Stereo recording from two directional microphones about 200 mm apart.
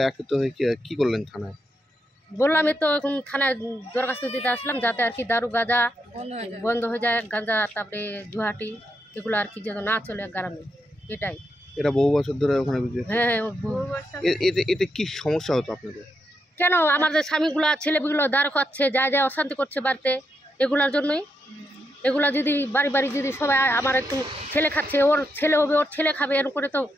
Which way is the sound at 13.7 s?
5° left (ahead or behind).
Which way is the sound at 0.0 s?
Centre (ahead or behind).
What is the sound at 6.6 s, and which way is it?
Speech, 10° left (ahead or behind).